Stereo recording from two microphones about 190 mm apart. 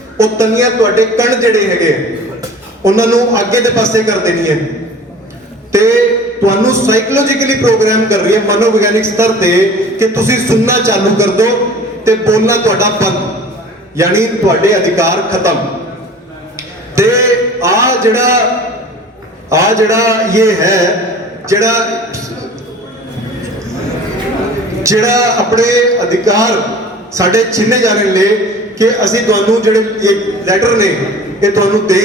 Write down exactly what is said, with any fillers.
ਉਹ ਤਲੀਆਂ ਤੁਹਾਡੇ ਕਣ ਜਿਹੜੇ ਹੈਗੇ ਉਹਨਾਂ ਨੂੰ ਅੱਗੇ ਦੇ ਪਾਸੇ ਕਰ ਦੇਣੀ ਹੈ ਤੇ ਤੁਹਾਨੂੰ ਸਾਈਕੋਲੋਜੀਕਲੀ ਪ੍ਰੋਗਰਾਮ ਕਰ ਰਹੀ ਹੈ ਮਨੋਵਿਗਿਆਨਿਕ ਸਤਰ ਤੇ ਕਿ ਤੁਸੀਂ ਸੁਣਨਾ ਚਾਲੂ ਕਰ ਦੋ ਤੇ ਬੋਲਣਾ ਤੁਹਾਡਾ ਬੰਦ, ਯਾਨੀ ਤੁਹਾਡੇ ਅਧਿਕਾਰ ਖਤਮ। ਤੇ ਆ ਜਿਹੜਾ ਆ ਜਿਹੜਾ ਇਹ ਹੈ ਜਿਹੜਾ ਜਿਹੜਾ ਆਪਣੇ ਅਧਿਕਾਰ ਸਾਡੇ ਛਿਨੇ ਜਾਣੇ ਨੇ ਕਿ ਅਸੀਂ ਤੁਹਾਨੂੰ ਜਿਹੜੇ ਇਹ ਲੈਟਰ ਨੇ ਇਹ ਤੁਹਾਨੂੰ ਦੇ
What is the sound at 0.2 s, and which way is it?
A man's voice, 15° right (ahead or behind).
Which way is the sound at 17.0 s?
15° right (ahead or behind).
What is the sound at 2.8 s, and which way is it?
A man's voice, 15° right (ahead or behind).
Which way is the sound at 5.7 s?
15° right (ahead or behind).